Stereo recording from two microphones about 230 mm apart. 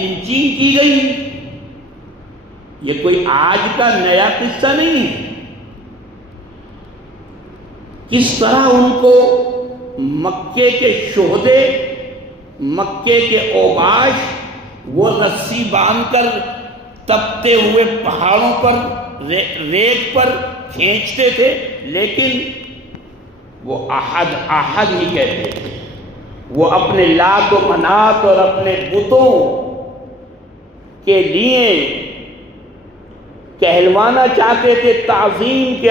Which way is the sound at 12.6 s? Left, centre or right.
Centre.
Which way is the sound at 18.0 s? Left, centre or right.
Right.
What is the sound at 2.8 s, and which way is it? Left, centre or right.
A man's voice, right.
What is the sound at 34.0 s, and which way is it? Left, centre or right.
A man's voice, centre.